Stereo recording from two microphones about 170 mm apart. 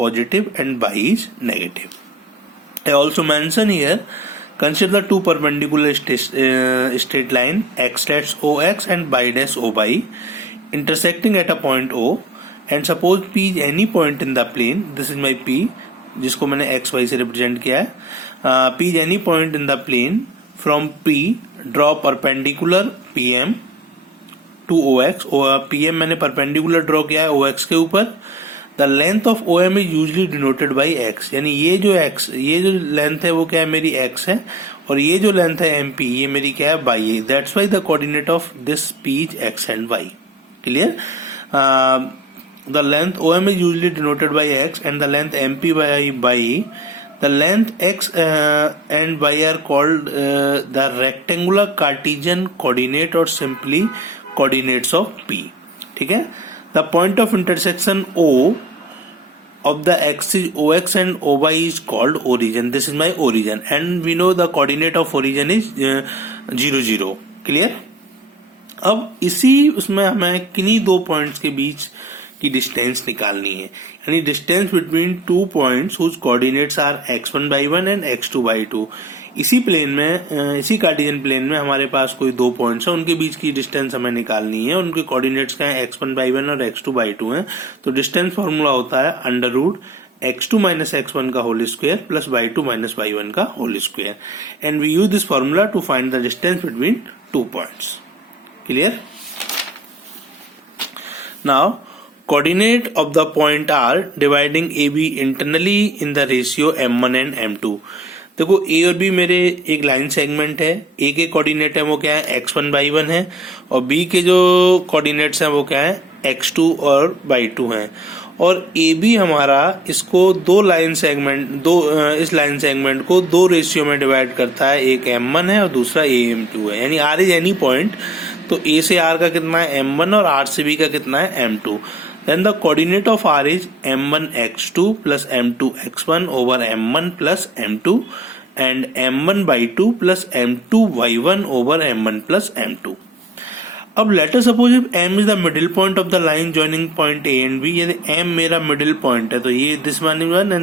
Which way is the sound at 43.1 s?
15° right (ahead or behind).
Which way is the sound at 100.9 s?
15° right (ahead or behind).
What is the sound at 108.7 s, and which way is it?
Speech, 5° right (ahead or behind).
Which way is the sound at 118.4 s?
5° right (ahead or behind).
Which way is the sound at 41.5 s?
20° right (ahead or behind).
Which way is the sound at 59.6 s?
10° right (ahead or behind).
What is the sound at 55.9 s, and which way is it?
Speech, 15° right (ahead or behind).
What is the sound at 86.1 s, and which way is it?
Speech, 15° right (ahead or behind).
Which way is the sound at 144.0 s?
20° right (ahead or behind).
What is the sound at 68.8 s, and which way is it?
Speech, 15° right (ahead or behind).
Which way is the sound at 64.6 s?
15° right (ahead or behind).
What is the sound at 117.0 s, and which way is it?
Speech, 15° right (ahead or behind).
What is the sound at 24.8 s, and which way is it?
Speech, 15° right (ahead or behind).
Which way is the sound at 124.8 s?
5° right (ahead or behind).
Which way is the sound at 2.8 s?
15° right (ahead or behind).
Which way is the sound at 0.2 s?
15° right (ahead or behind).